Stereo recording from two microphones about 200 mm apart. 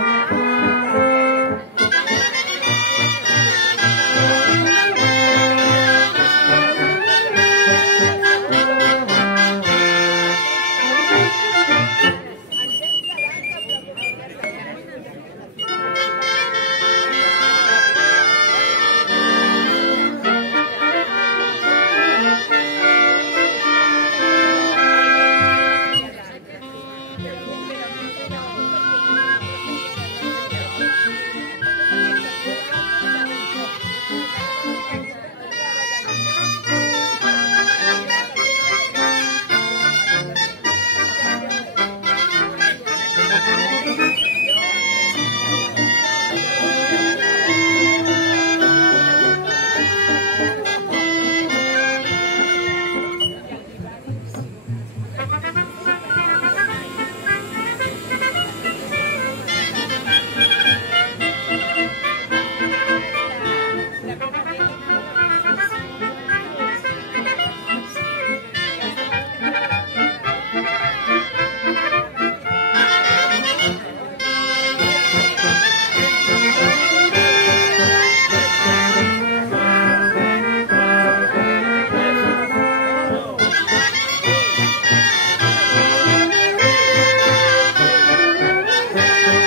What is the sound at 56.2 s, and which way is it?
Music, 45° left (ahead or behind).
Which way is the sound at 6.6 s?
65° left (ahead or behind).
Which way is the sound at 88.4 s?
55° left (ahead or behind).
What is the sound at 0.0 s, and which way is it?
Music, 50° left (ahead or behind).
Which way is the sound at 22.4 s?
40° left (ahead or behind).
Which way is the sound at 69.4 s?
55° left (ahead or behind).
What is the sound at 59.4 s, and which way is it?
Music, 40° left (ahead or behind).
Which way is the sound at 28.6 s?
40° left (ahead or behind).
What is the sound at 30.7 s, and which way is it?
Music, 40° left (ahead or behind).